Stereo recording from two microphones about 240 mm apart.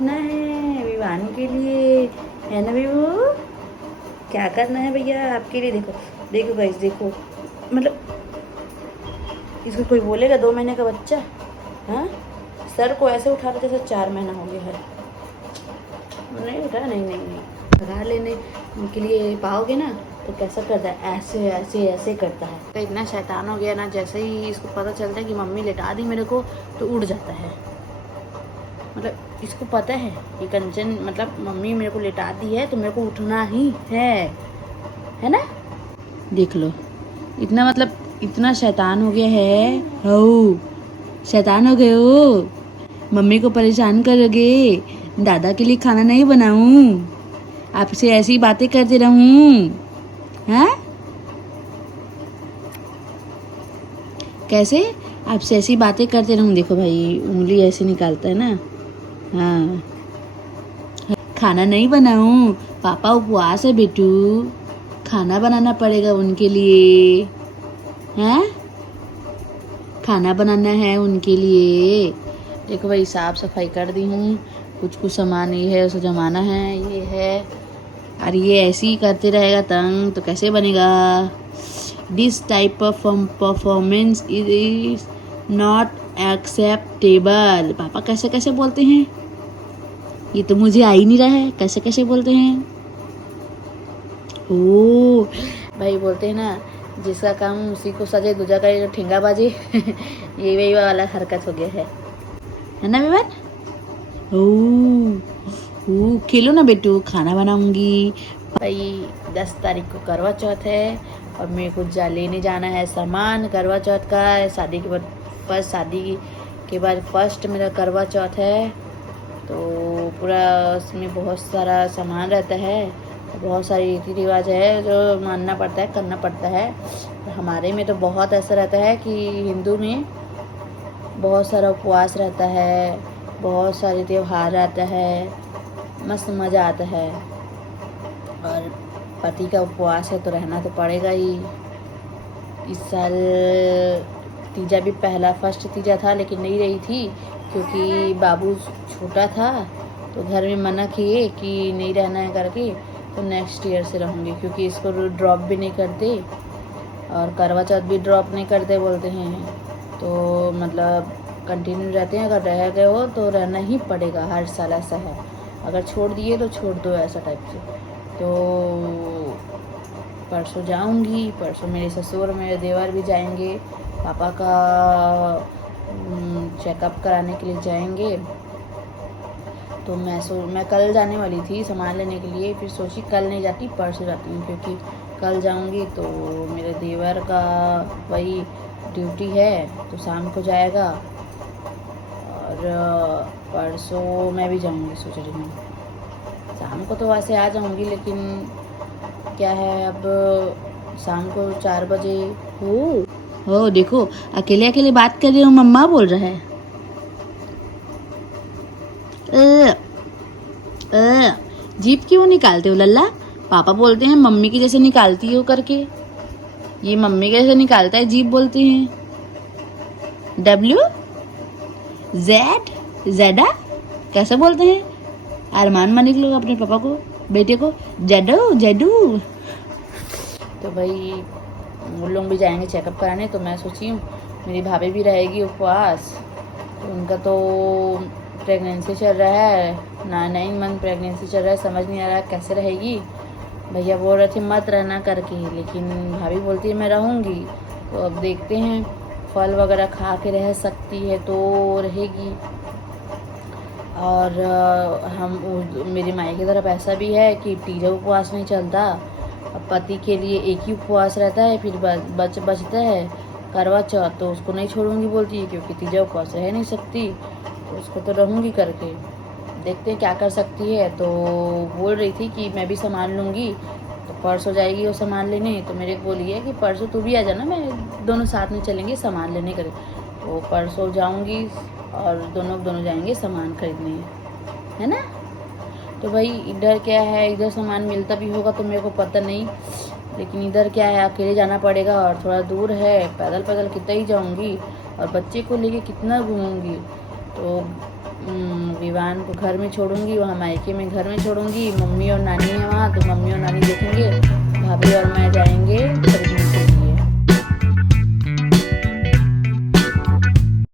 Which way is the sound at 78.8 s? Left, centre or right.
Centre.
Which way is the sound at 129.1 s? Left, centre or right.
Centre.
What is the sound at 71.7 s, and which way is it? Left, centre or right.
Speech, centre.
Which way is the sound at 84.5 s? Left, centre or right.
Centre.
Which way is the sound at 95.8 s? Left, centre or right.
Centre.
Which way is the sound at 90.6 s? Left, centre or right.
Centre.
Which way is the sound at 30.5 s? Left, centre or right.
Centre.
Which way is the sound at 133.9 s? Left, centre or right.
Left.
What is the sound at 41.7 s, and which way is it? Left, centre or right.
Speech, left.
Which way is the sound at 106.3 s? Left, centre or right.
Right.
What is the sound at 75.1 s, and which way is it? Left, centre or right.
Speech, centre.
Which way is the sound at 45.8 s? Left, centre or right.
Centre.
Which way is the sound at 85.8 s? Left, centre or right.
Right.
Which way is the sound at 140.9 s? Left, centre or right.
Centre.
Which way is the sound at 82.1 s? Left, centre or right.
Right.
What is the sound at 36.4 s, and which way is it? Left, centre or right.
Speech, centre.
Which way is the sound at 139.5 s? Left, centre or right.
Left.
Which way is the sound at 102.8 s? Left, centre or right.
Centre.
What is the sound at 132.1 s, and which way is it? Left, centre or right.
A woman's voice, left.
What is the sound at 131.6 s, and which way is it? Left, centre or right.
A woman's voice, left.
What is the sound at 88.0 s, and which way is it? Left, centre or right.
Speech, right.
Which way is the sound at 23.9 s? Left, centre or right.
Centre.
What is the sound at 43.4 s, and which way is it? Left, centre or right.
Speech, centre.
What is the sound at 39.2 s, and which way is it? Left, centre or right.
Speech, right.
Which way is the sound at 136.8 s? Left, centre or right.
Left.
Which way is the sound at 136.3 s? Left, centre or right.
Left.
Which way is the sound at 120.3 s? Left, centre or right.
Centre.